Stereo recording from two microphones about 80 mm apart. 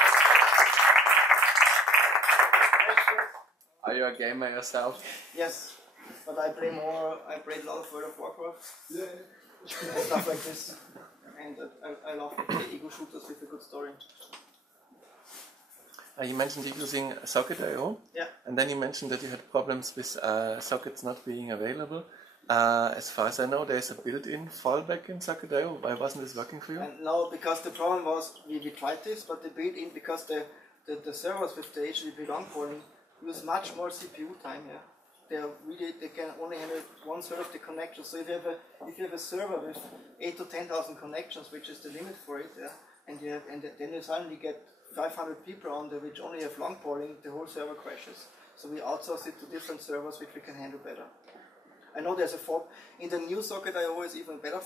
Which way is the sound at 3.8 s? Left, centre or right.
Right.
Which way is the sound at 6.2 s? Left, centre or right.
Centre.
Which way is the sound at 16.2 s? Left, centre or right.
Right.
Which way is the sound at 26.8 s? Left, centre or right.
Centre.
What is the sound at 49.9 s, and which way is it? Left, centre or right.
Speech, centre.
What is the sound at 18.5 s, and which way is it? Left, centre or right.
Speech, right.